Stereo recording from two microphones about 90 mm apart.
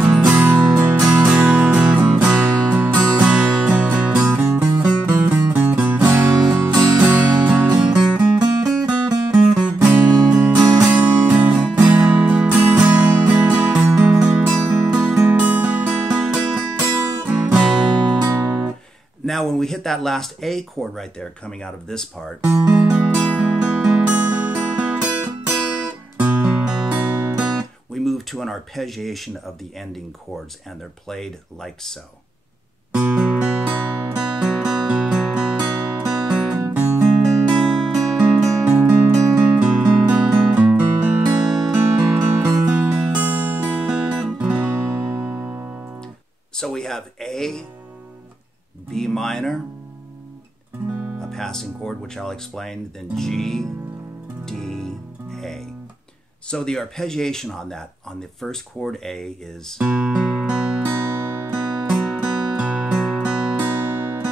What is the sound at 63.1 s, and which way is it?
Music, 20° right (ahead or behind).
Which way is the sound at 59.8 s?
15° right (ahead or behind).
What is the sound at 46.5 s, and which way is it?
Speech, 5° left (ahead or behind).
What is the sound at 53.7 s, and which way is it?
Music, 25° right (ahead or behind).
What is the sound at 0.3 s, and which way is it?
Music, 25° right (ahead or behind).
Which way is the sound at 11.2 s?
15° right (ahead or behind).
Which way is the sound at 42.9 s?
15° right (ahead or behind).